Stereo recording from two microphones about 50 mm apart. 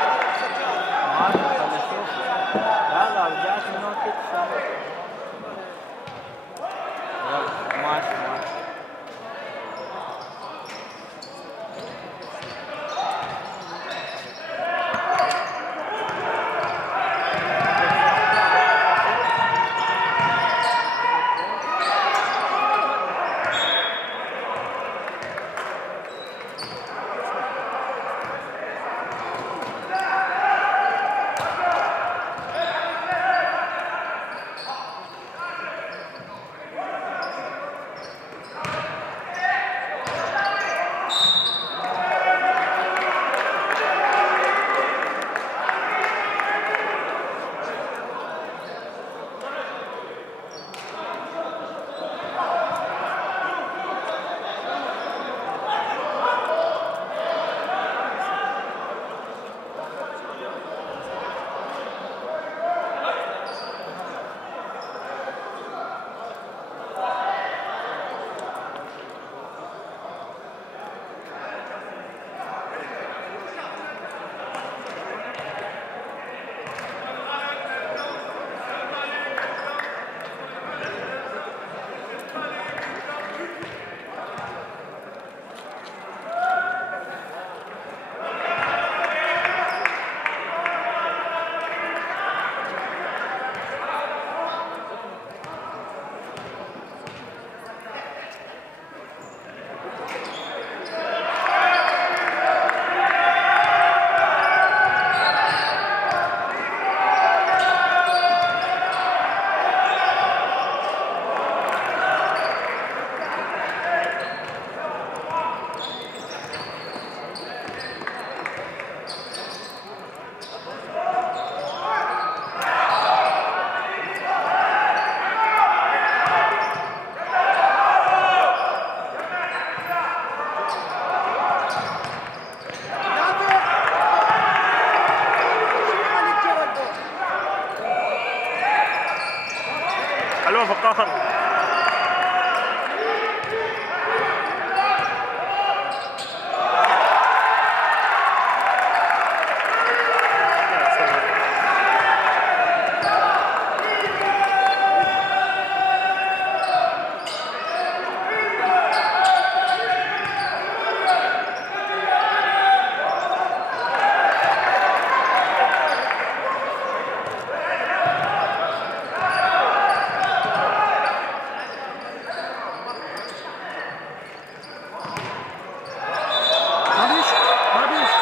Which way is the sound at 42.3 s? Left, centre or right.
Left.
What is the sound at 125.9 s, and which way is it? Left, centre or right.
Basketball bounce, centre.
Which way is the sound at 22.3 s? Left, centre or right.
Centre.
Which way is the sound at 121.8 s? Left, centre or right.
Centre.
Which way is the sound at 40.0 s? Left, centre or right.
Centre.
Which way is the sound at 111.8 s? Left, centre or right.
Right.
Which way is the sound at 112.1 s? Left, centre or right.
Centre.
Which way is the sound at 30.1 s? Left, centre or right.
Centre.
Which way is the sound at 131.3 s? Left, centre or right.
Centre.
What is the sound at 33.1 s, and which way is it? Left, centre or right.
Basketball bounce, centre.